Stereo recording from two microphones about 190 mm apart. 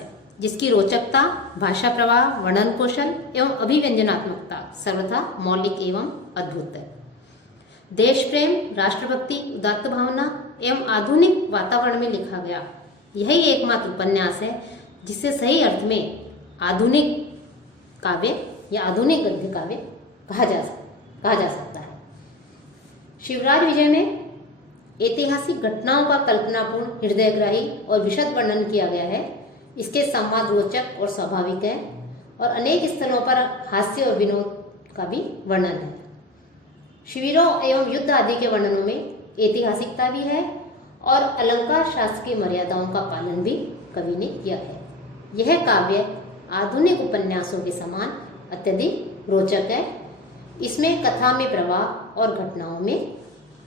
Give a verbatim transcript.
जिसकी रोचकता, भाषा प्रवाह, वर्णन कौशल एवं अभिव्यंजनात्मकता सर्वथा मौलिक एवं अद्भुत है। देश प्रेम, राष्ट्रभक्ति, उदात्त भावना एवं आधुनिक वातावरण में लिखा गया यही एकमात्र उपन्यास है जिसे सही अर्थ में आधुनिक काव्य या आधुनिक गद्य काव्य कहा जा कहा जा सकता है। शिवराज विजय में ऐतिहासिक घटनाओं का कल्पनापूर्ण, हृदयग्राही और विशद वर्णन किया गया है। इसके संवाद रोचक और स्वाभाविक है और अनेक स्थलों पर हास्य और विनोद का भी वर्णन है। शिविरों एवं युद्ध आदि के वर्णनों में ऐतिहासिकता भी है और अलंकार शास्त्र की मर्यादाओं का पालन भी कवि ने किया है। यह काव्य आधुनिक उपन्यासों के समान अत्यधिक रोचक है। इसमें कथा में प्रवाह और घटनाओं में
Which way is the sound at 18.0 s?
65° left (ahead or behind).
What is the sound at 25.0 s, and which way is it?
A woman's voice, 55° left (ahead or behind).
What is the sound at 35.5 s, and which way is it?
A woman's voice, 50° left (ahead or behind).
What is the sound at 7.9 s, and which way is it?
A woman's voice, 65° left (ahead or behind).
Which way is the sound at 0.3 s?
65° left (ahead or behind).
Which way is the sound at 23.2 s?
50° left (ahead or behind).